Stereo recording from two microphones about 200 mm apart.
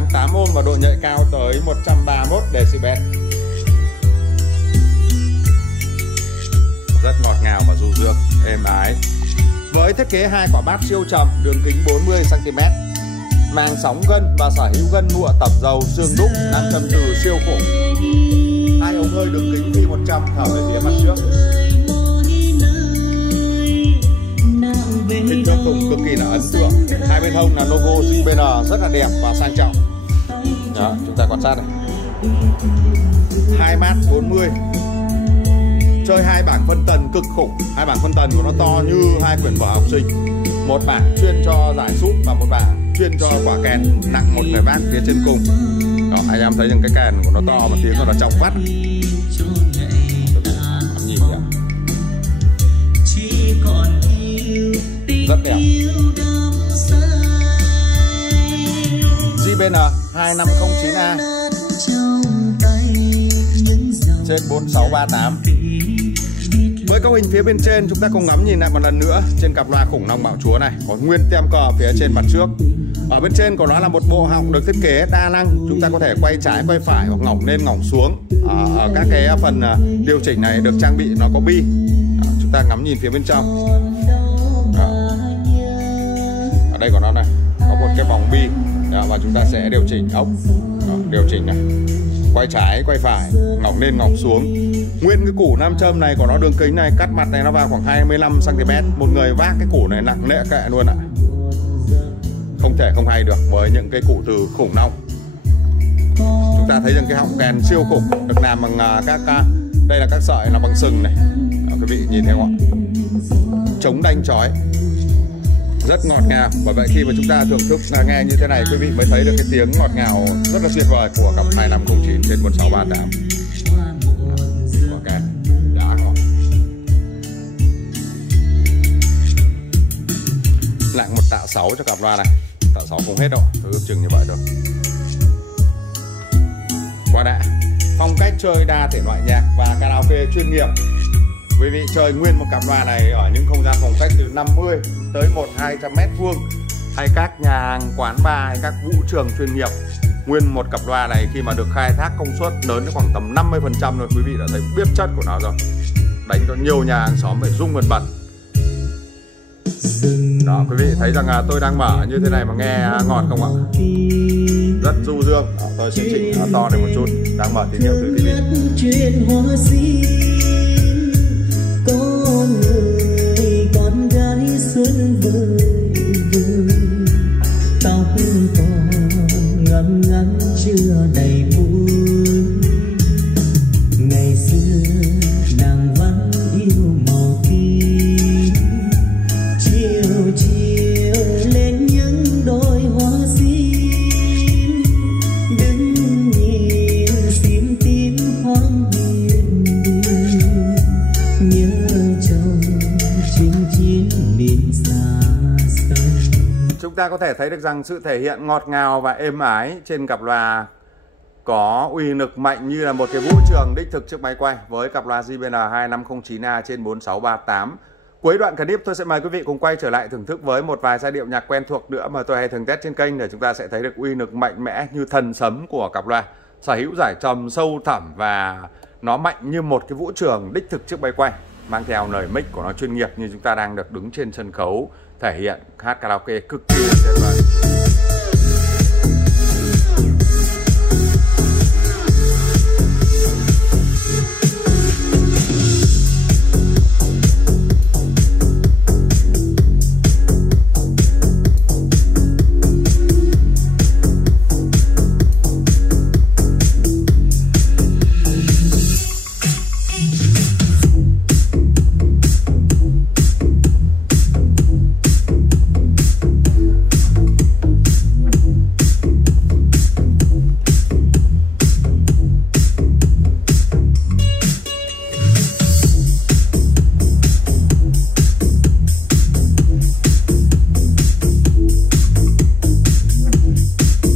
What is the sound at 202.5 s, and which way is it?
Music, 5° left (ahead or behind).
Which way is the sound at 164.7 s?
10° right (ahead or behind).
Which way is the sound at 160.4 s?
10° right (ahead or behind).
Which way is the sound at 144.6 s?
15° left (ahead or behind).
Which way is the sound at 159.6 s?
5° left (ahead or behind).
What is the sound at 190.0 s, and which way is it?
Music, 5° left (ahead or behind).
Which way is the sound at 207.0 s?
15° right (ahead or behind).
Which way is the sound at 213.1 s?
15° right (ahead or behind).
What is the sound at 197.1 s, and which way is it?
Music, 5° left (ahead or behind).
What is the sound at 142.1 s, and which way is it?
Music, 40° left (ahead or behind).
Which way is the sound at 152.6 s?
5° left (ahead or behind).